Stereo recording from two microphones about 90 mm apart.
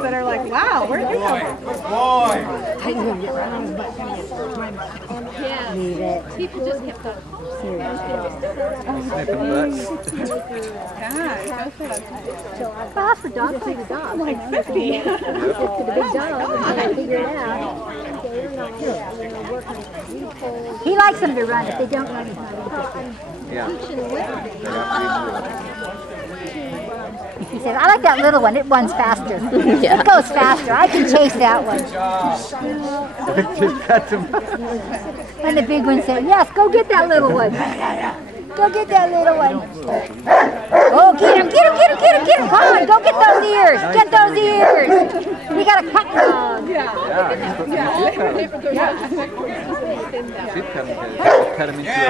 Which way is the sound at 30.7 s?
30° right (ahead or behind).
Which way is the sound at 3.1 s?
60° left (ahead or behind).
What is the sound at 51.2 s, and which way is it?
Speech, centre (ahead or behind).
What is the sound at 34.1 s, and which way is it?
Speech, 35° right (ahead or behind).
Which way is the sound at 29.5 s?
10° left (ahead or behind).